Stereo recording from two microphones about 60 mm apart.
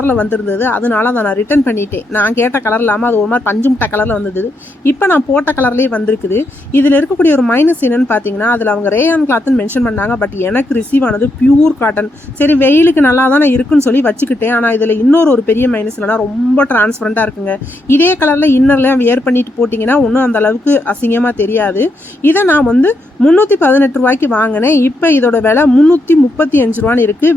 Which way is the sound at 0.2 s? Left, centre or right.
Left.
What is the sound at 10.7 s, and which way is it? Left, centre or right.
Speech, left.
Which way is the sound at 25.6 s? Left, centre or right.
Centre.